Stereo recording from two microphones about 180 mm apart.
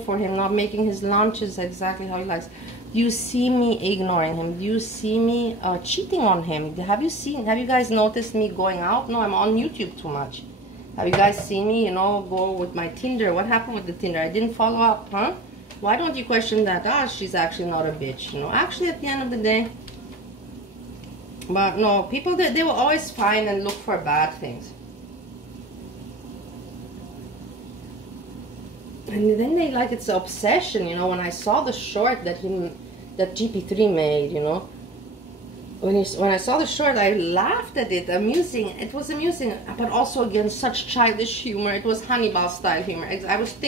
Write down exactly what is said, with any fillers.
for him, not making his lunches exactly how he likes. You see me ignoring him. You see me uh, cheating on him. Have you seen, have you guys noticed me going out? No, I'm on YouTube too much. Have you guys seen me, you know, go with my Tinder? What happened with the Tinder? I didn't follow up, huh? Why don't you question that? Ah, she's actually not a bitch, you know. Actually, at the end of the day. But no, people, they, they will always find and look for bad things. And then they like, it's an obsession, you know. When I saw the short that he, that G P three made, you know. When, he, when I saw the short, I laughed at it, amusing. It was amusing, but also, again, such childish humor. It was Hannibal style humor. I was thinking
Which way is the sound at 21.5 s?
45° left (ahead or behind).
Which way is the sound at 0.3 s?
40° left (ahead or behind).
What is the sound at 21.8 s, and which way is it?
A woman's voice, 40° left (ahead or behind).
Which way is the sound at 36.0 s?
30° left (ahead or behind).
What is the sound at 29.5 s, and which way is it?
A woman's voice, 35° left (ahead or behind).